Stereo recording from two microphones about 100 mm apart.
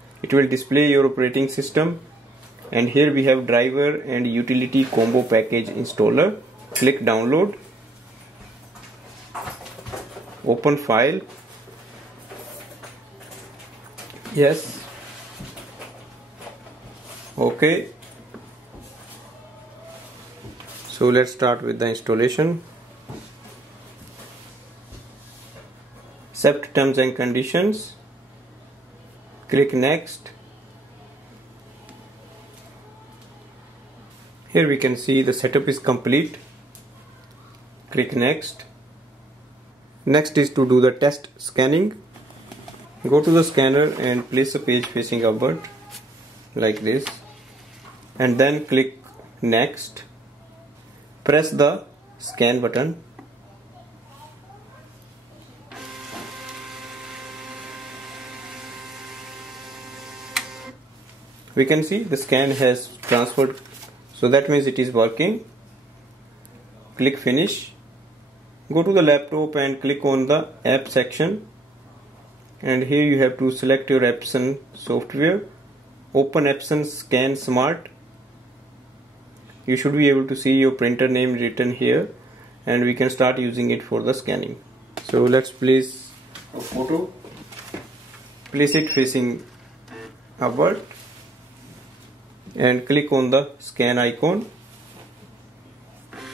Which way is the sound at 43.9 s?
35° right (ahead or behind).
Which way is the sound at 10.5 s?
30° right (ahead or behind).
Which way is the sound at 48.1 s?
30° right (ahead or behind).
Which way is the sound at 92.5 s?
45° right (ahead or behind).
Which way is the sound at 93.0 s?
30° right (ahead or behind).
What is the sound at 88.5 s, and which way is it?
Speech, 35° right (ahead or behind).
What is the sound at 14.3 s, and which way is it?
Speech, 35° right (ahead or behind).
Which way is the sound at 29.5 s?
30° right (ahead or behind).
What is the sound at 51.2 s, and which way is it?
Speech, 40° right (ahead or behind).